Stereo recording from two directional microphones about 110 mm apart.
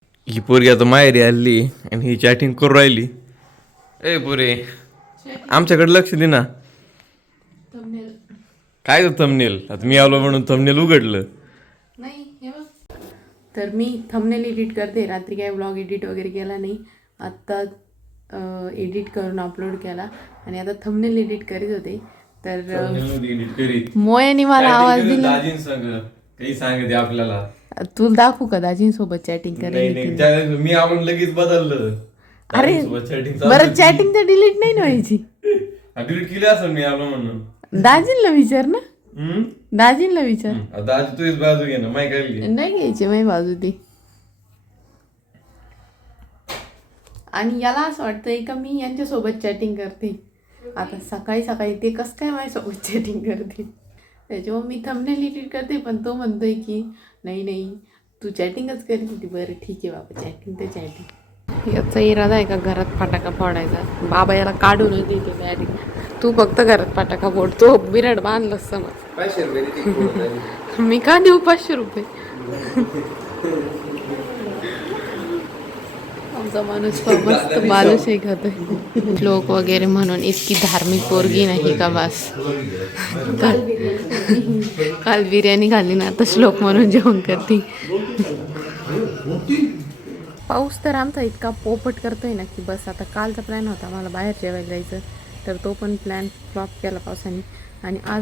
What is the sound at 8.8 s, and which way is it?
A woman's voice, 10° right (ahead or behind).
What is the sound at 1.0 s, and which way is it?
A woman's voice, 20° right (ahead or behind).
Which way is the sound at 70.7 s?
10° right (ahead or behind).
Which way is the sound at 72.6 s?
20° right (ahead or behind).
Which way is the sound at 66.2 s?
30° right (ahead or behind).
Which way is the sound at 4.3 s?
20° right (ahead or behind).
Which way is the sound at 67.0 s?
5° right (ahead or behind).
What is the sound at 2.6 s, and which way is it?
A woman's voice, 25° right (ahead or behind).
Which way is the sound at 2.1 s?
15° right (ahead or behind).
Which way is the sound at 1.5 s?
45° right (ahead or behind).